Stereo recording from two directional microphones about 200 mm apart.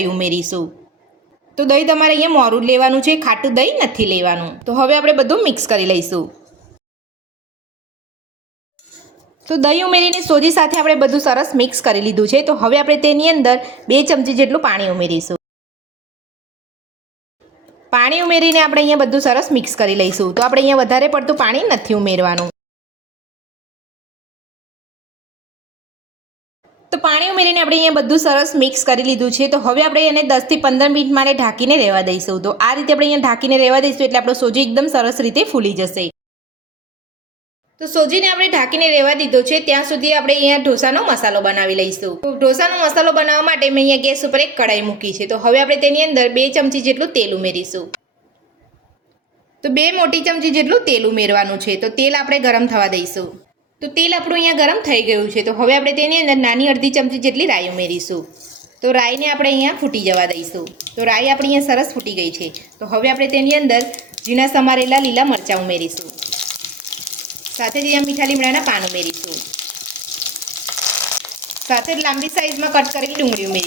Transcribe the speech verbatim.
ઉમેરીશું. તો દહીં તમારે અહીંયા મોરું લેવાનું છે, ખાટું દહીં નથી લેવાનું. તો હવે આપણે બધું મિક્સ કરી લઈશું. તો દહીં ઉમેરીને સોજી સાથે આપણે બધું સરસ મિક્સ કરી લીધું છે. તો હવે આપણે તેની અંદર બે ચમચી જેટલું પાણી ઉમેરીશું. પાણી ઉમેરીને આપણે અહીંયા બધું સરસ મિક્સ કરી લઈશું. તો આપણે અહીંયા વધારે પડતું પાણી નથી ઉમેરવાનું. તો પાણી ઉમેરીને આપણે અહીંયા બધું સરસ મિક્સ કરી લીધું છે. તો હવે આપણે એને દસથી પંદર મિનિટ માટે ઢાંકીને રહેવા દઈશું. તો આ રીતે આપણે અહીંયા ઢાંકીને રહેવા દઈશું એટલે આપણો સોજી એકદમ સરસ રીતે ફૂલી જશે. તો સોજીને આપણે ઢાંકીને રહેવા દીધો છે. ત્યાં સુધી આપણે અહીંયા ઢોસાનો મસાલો બનાવી લઈશું. તો ઢોસાનો મસાલો બનાવવા માટે મેં અહીંયા ગેસ ઉપર એક કઢાઈ મૂકી છે. તો હવે આપણે તેની અંદર બે ચમચી જેટલું તેલ ઉમેરીશું. તો બે મોટી ચમચી જેટલું તેલ ઉમેરવાનું છે. તો તેલ આપણે ગરમ થવા દઈશું. તો તેલ આપણું અહીંયા ગરમ થઈ ગયું છે. તો હવે આપણે તેની અંદર નાની અડધી ચમચી જેટલી રાઈ ઉમેરીશું. તો રાઈને આપણે અહીંયા ફૂટી જવા દઈશું. તો રાઈ આપણી અહીંયા સરસ ફૂટી ગઈ છે. તો હવે આપણે તેની અંદર ઝીણા સમારેલા લીલા મરચાં ઉમેરીશું. સાથે જ અહીંયા મીઠા લીમડાના પાન ઉમેરીશું. સાથે જ લાંબી સાઈઝમાં કટ કરેલી ડુંગળી ઉમેરીશું.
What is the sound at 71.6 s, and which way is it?
A woman's voice, 40° right (ahead or behind).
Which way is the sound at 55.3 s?
40° right (ahead or behind).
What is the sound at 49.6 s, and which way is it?
A woman's voice, 50° right (ahead or behind).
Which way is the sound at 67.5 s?
45° right (ahead or behind).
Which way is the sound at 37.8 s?
40° right (ahead or behind).